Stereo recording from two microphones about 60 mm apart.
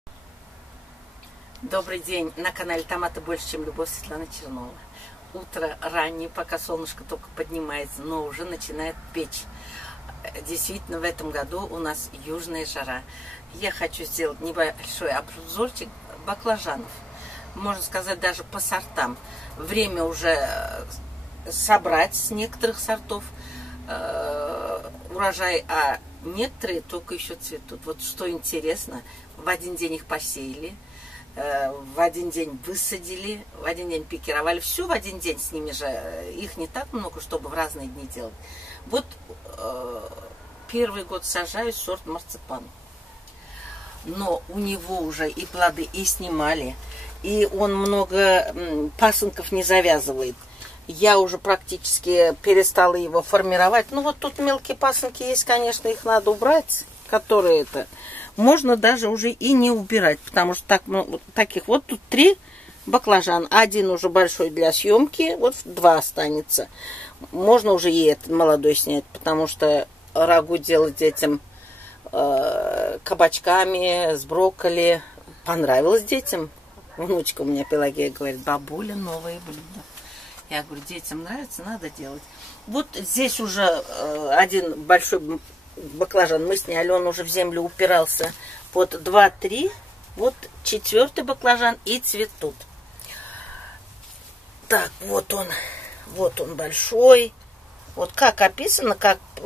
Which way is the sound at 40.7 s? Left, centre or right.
Centre.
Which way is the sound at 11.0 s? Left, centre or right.
Centre.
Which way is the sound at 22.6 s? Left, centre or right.
Centre.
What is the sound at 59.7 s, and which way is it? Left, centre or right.
Speech, left.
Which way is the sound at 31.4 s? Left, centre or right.
Centre.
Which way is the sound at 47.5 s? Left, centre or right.
Centre.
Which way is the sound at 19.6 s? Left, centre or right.
Centre.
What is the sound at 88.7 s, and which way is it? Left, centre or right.
Speech, left.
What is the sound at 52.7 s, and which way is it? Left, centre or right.
Speech, left.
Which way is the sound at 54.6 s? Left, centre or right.
Centre.